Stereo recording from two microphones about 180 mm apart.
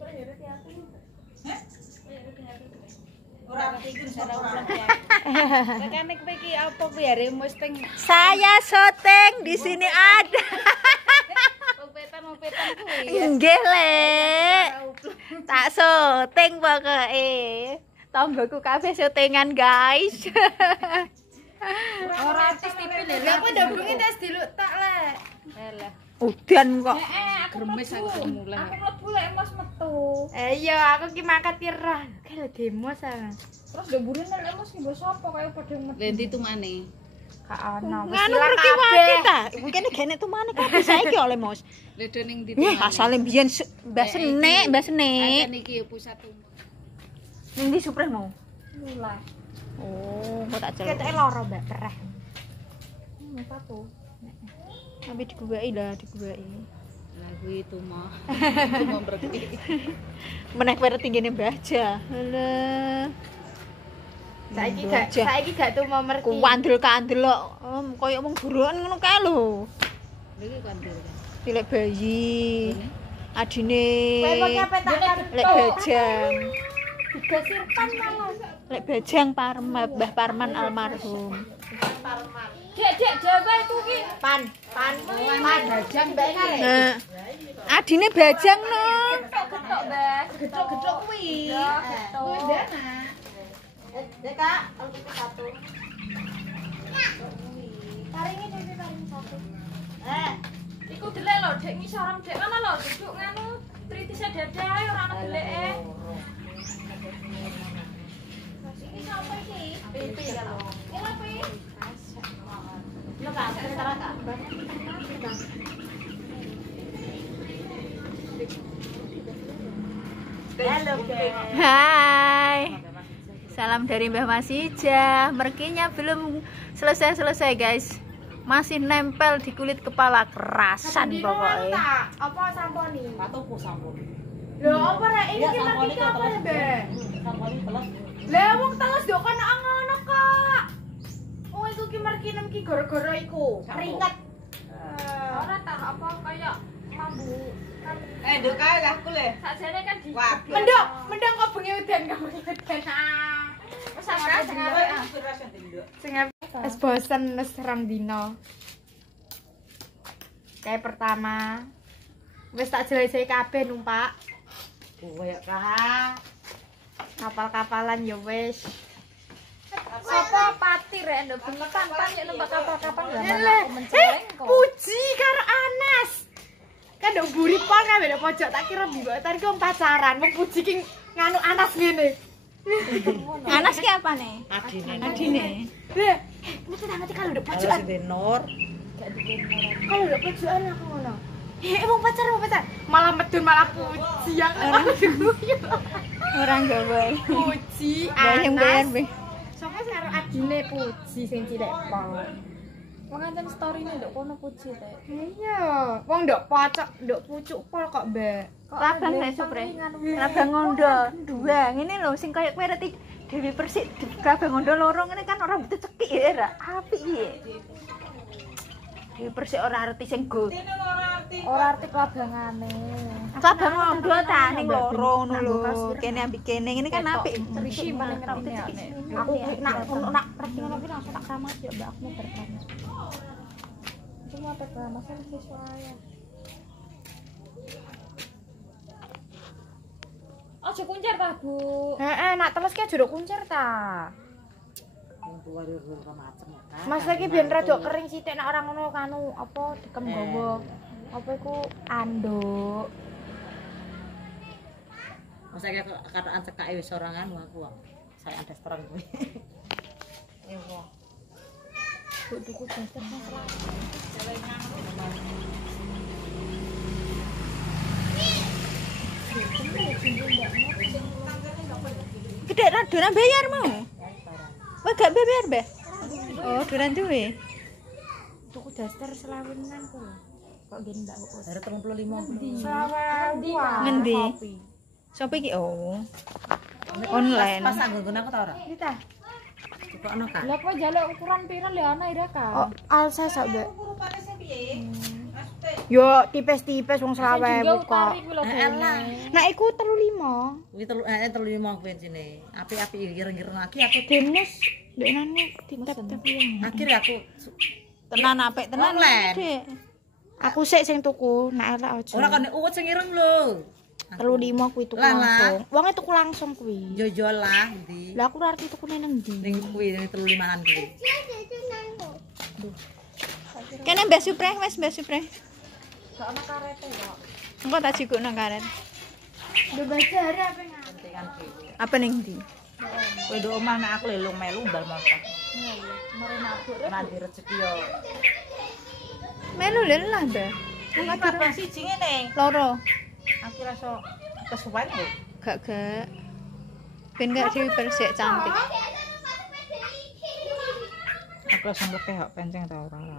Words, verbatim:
Saya syuting di sini ada. Nggih, Lek. Tak syuting pokoke. Tonggoku kabeh syutingan, guys. Ora artis T V lho. Lah kok ndobongi tes diluk tak, Lek. Alah. Udan kok. Heeh, aku gremes aku mulai. Aku mlebu lek Mas metu. Eh iya, aku ki mangkat tirah. Kayak demos ah. Terus ndobure nek Mas ki mbok sapa kaya padha metu. Lendi tumane. Gak ana. Nganu mriki wae ta. Mungkin gene tumane kabeh saiki oleh Mas. Ledo ning ndi. Wah, asale mbiyen Mbah Senek, Mbah Senek. Ada niki pusat umum. Ning ndi Supreh mau? Lula. Oh, kok tak celok. Keteke loro, Mbak, pereh. Hmm, satu. Tapi diguwaki lah, diguwaki. Lah kuwi itu mah. Itu mah berarti. Meneh kowe tinggine Mbah Ja. Halah. Saiki gak saiki gak tuh mau merti. Kuandel-kandel kok. Om koyo wong burukan ngono kae lho. Iki kandel. Dilek bayi. Adine. Lek Bajang. Digasirkan malah. Lek Bajang Parman, Mbah Parman almarhum. Parman. Dek, dek, Jawa itu ki. Pan, pan, pan Bajang mbak kare. Nah. Adine Bajang no. Getok-getok, Mbak. Getok-getok kuwi. Kuwi ndana. Dek, Kak, kalau kita satu. Paringi dek paring satu. Eh, iku delek lho, Dek ngisorem Dek ana lho duduk nganu tritise dadahe ora ana deleke. Iki sapa iki? Pipi lho. Iki apa iki? Lo Kak, salah Kak. Halo, hai. Salam dari Mbah Masija. Merkinya belum selesai-selesai, guys. Masih nempel di kulit kepala, kerasan pokoknya. Apa samponi? Patuku samponi. Lho, apa rek iki ki merki apa ya, Mbak? Samponi teles. Lah wong teles yo kono ngono, Kak. Oh, iku ki merkinem ki gara-gara iku. Keringet. Ora tak apa kaya mambu. Eh, nduk kae lah ku le. Sakjane kan di. Mendok, mendok kok bengi udan kok udan. Wes sak sing arep nduk. Sing wis bosen wis rong dino. Kayak pertama wis tak jelajahi kabeh numpak. Koyo kah. Kapal-kapalan ya wis. Sopo pati rek ndok bengi tampan nek numpak kapal-kapal lha aku menceleng kok. Puji karo Anas. Kan ndok buri pon kabeh pojok tak kira mbok tarik wong pacaran, wong Puji ki nganu Anas ngene. Anas ki apa nih? Adine. Adine. Lah, ini ngerti kalau udah pacaran. Denor. Kalau udah pacaran aku ngono. Eh, emang pacar, emang pacar. Malah medun malah puji yang orang diguyu. Orang gawe. Puji Anas. Sopo karo adine puji sing cilik pol. Wong kanten story-ne ndok kono puji teh. Iya, wong ndok pocok, ndok pucuk pol kok, Mbak. Rabang saya supre. Rabang ngondo dua. Ngene lho sing kaya kowe reti Dewi Persik rabang ngondo loro ngene kan ora betul cekik ya, ra. Apik iki. Dewi Persik ora arti sing go. Ora arti kelabangane. Rabang ngondo ta ning loro ngono lho. Kene ambek kene ngene kan apik. Risi paling ngerti. Aku nak nak reti ngono ki langsung tak kramas yo Mbak aku berkramas. Cuma tak kramasan sesuai. Aja kuncer ta, Bu. Heeh, nak teles ki aja kuncer ta. Mas lagi biyen rada kering sithik nek ora ngono kanu apa dikem gowo. Apa iku anduk. Mas lagi kataan cekake wis sorangan aku kok. Saya ada strong kuwi. Ewo. Bu tuku daster masalah. Gede ra doran bayar mau. Kowe gak bayar, Mbah? Oh, doran duwe. Tuku daster selawenan kok. Kok ngene ndak kok. Are tiga puluh lima. Selawenan. Ngendi? Shopee iki oh. Online. Pas anggon aku ta ora? Iki ta. Kok ono kan? Lah kowe njaluk ukuran pira le ana ira ka? Oh, alsa sak, Mbak. Ukurane piye? Yo tipes-tipes wong selawe kok. Nah iku tiga puluh lima. Kuwi tiga puluh lima bensine. Apik-apik ireng-ireng lagi aku denes ndekane ditep-tep yo. Akhir aku tenan apik tenan Dik. Aku sik sing tuku, nek elek aja. Ora kene uwet sing ireng lho. tiga puluh lima kuwi tuku langsung. Wonge tuku langsung kuwi. Yo yo lah ndi. Lah aku ora arti tukune nang ndi. Ning kuwi tiga puluh limaan kuwi. Kene Mbak Supre, wis Mbak Supre. Gak ana karete kok. Engko tak jikukno karet. Lho bajare apa ngantikan dhewe. Apa ning ndi? Kowe nduk omah nek aku lelung melu mbal motor. Iya, mari nabuk nanti rezeki yo. Melu lho lah, Mbak. Nek apa siji ngene? Loro. Aku rasa kesuwen lho. Gak gak. Ben gak Dewi Persik cantik. Aku langsung lepeh kok penceng ta ora.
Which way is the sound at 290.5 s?
35° right (ahead or behind).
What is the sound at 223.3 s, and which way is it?
A woman's voice, centre (ahead or behind).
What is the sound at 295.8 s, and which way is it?
Speech, 10° left (ahead or behind).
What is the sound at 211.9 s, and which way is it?
A woman's voice, centre (ahead or behind).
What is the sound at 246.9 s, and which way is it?
A woman's voice, 10° right (ahead or behind).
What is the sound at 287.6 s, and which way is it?
Speech, 65° right (ahead or behind).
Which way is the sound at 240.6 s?
35° right (ahead or behind).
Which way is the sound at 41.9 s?
55° left (ahead or behind).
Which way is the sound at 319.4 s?
60° right (ahead or behind).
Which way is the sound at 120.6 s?
10° left (ahead or behind).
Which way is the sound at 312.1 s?
65° right (ahead or behind).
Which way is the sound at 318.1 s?
30° left (ahead or behind).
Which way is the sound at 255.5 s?
70° right (ahead or behind).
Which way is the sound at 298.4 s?
60° right (ahead or behind).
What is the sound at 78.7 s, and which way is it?
Speech, centre (ahead or behind).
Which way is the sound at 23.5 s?
40° right (ahead or behind).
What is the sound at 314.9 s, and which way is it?
A woman's voice, 65° right (ahead or behind).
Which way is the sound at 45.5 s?
55° left (ahead or behind).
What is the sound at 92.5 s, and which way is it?
Speech, 40° left (ahead or behind).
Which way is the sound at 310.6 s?
35° left (ahead or behind).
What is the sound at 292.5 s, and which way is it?
A woman's voice, 15° left (ahead or behind).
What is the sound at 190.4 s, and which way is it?
A woman's voice, centre (ahead or behind).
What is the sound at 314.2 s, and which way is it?
A woman's voice, 35° left (ahead or behind).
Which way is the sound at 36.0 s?
45° left (ahead or behind).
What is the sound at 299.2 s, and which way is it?
A child's voice, 40° left (ahead or behind).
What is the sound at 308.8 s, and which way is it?
A woman's voice, 60° right (ahead or behind).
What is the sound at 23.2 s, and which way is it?
A woman's voice, 45° right (ahead or behind).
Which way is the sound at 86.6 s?
5° left (ahead or behind).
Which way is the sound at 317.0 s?
65° right (ahead or behind).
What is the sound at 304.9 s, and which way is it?
A child's voice, 35° left (ahead or behind).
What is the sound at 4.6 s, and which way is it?
Speech, 10° right (ahead or behind).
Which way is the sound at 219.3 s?
5° right (ahead or behind).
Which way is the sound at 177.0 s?
Centre (ahead or behind).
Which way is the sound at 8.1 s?
5° right (ahead or behind).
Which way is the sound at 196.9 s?
15° right (ahead or behind).